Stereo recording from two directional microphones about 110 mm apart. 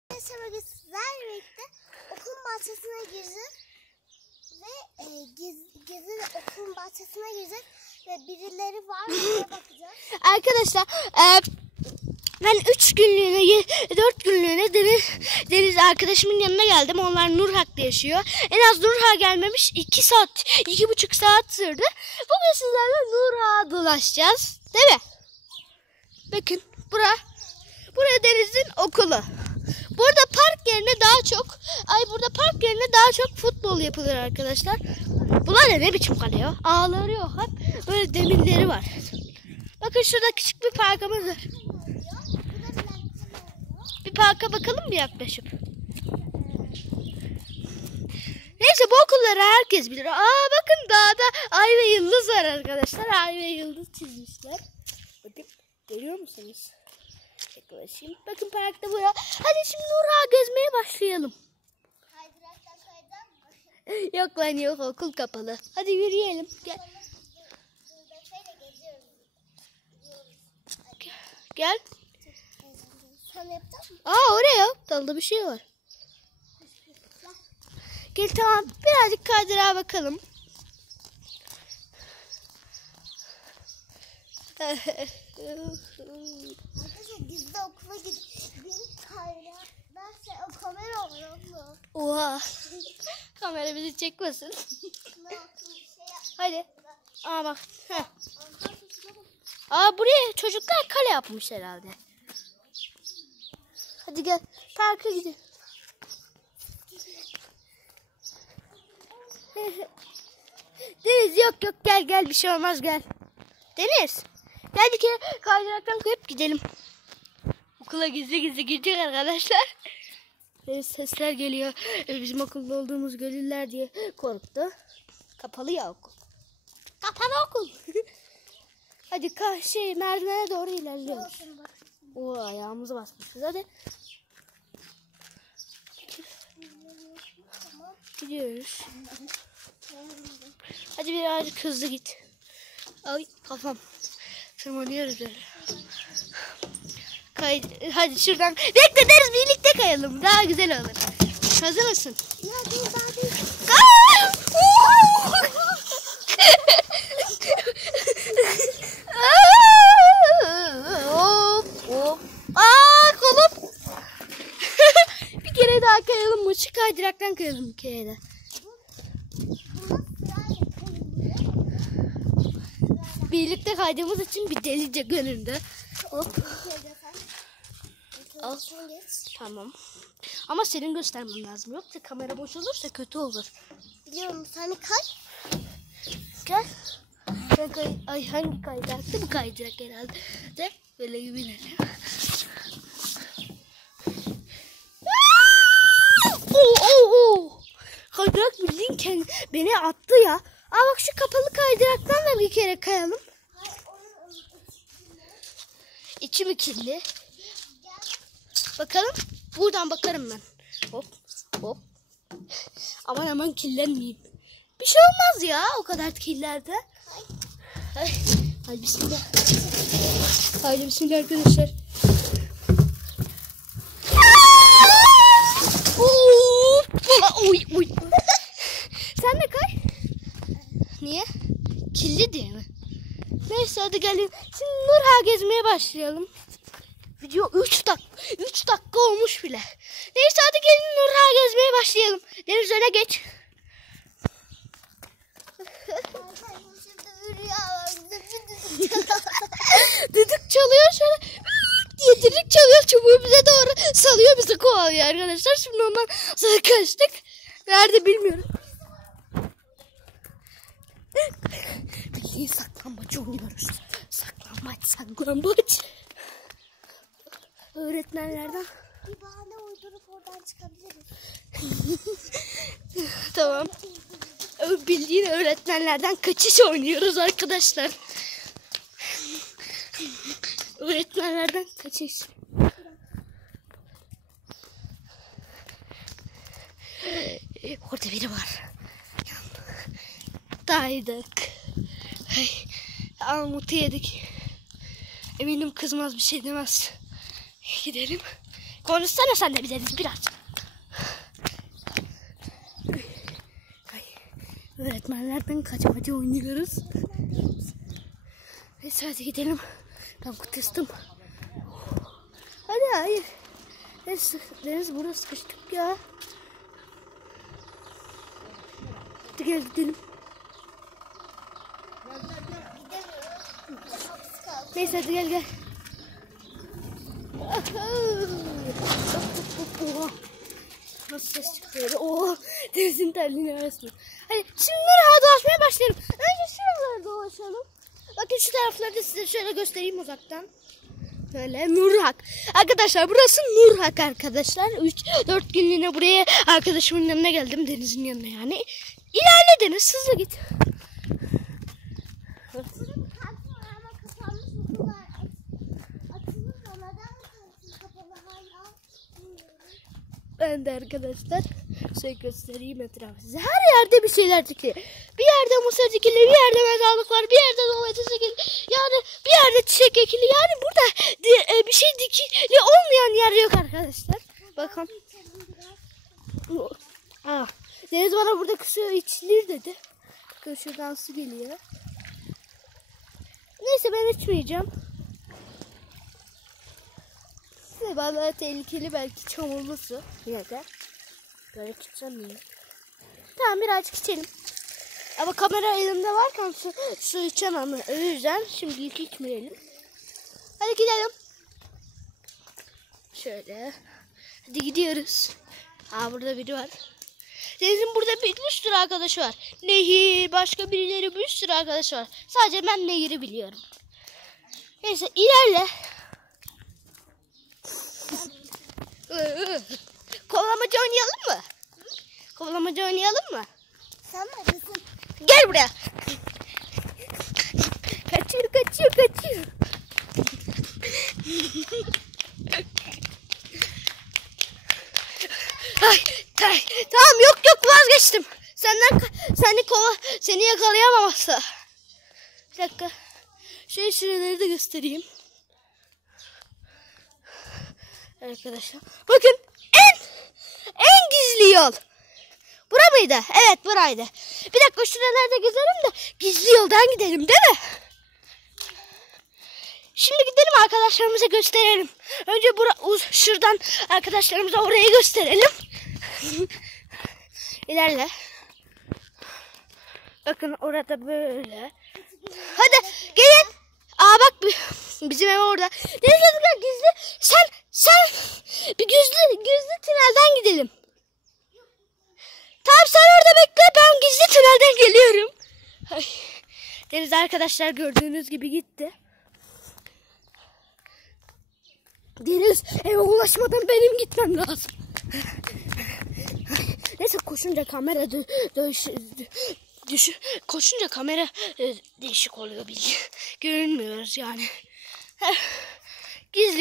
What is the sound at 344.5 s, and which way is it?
Speech, 45° left (ahead or behind).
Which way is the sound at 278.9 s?
5° right (ahead or behind).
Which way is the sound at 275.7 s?
15° left (ahead or behind).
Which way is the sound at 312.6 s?
20° left (ahead or behind).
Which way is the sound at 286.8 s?
25° left (ahead or behind).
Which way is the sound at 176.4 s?
50° left (ahead or behind).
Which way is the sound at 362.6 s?
15° left (ahead or behind).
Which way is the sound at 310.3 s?
30° left (ahead or behind).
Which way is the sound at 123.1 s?
5° left (ahead or behind).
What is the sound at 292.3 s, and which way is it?
Speech, 20° left (ahead or behind).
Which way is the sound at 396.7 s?
50° left (ahead or behind).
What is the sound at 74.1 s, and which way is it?
Speech, 30° left (ahead or behind).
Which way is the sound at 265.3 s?
55° left (ahead or behind).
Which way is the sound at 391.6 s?
45° left (ahead or behind).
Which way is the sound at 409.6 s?
5° left (ahead or behind).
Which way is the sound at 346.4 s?
10° left (ahead or behind).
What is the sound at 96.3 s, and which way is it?
A child's voice, 15° left (ahead or behind).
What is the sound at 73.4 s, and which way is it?
A child's voice, 45° left (ahead or behind).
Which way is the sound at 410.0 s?
20° left (ahead or behind).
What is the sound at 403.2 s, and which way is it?
Speech, 5° right (ahead or behind).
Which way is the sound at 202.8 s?
15° left (ahead or behind).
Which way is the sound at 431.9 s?
40° right (ahead or behind).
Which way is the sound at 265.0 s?
30° left (ahead or behind).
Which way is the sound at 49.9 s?
10° left (ahead or behind).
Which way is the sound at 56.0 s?
80° left.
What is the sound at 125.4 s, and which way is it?
A child's voice, 15° left (ahead or behind).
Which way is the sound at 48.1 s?
20° left (ahead or behind).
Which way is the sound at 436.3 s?
20° left (ahead or behind).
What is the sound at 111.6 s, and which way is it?
A child's voice, 20° left (ahead or behind).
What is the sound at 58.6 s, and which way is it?
Speech, 90° left.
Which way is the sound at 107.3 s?
25° right (ahead or behind).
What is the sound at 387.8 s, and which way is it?
Speech, 20° left (ahead or behind).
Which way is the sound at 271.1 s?
45° left (ahead or behind).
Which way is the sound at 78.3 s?
15° left (ahead or behind).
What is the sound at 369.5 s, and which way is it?
Speech, 20° left (ahead or behind).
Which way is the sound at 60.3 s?
10° left (ahead or behind).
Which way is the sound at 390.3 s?
30° left (ahead or behind).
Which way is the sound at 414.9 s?
45° left (ahead or behind).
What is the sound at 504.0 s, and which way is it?
Speech, 25° left (ahead or behind).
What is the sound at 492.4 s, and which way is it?
Speech, 45° left (ahead or behind).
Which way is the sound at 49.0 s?
35° left (ahead or behind).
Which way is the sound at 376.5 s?
65° left (ahead or behind).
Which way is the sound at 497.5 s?
50° left (ahead or behind).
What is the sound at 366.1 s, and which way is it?
A woman's voice, 15° left (ahead or behind).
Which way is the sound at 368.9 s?
50° left (ahead or behind).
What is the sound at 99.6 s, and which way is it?
Speech, 30° left (ahead or behind).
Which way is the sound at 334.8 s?
20° left (ahead or behind).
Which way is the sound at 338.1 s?
25° left (ahead or behind).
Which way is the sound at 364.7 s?
10° left (ahead or behind).